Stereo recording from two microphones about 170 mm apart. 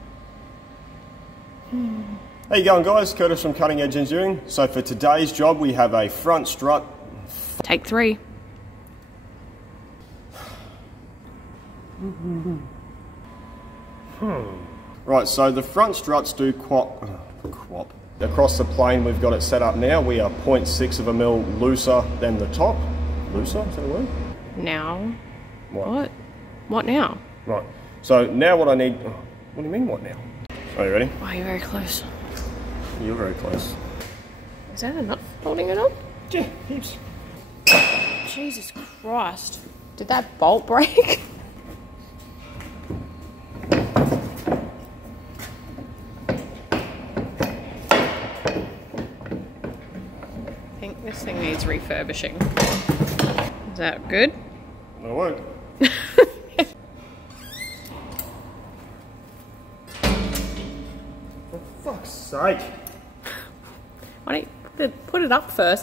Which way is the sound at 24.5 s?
Centre (ahead or behind).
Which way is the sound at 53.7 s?
Centre (ahead or behind).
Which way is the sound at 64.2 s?
15° left (ahead or behind).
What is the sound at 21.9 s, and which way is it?
A man's voice, 5° right (ahead or behind).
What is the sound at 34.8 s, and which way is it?
Speech, 20° right (ahead or behind).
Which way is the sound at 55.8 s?
5° right (ahead or behind).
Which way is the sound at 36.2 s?
35° right (ahead or behind).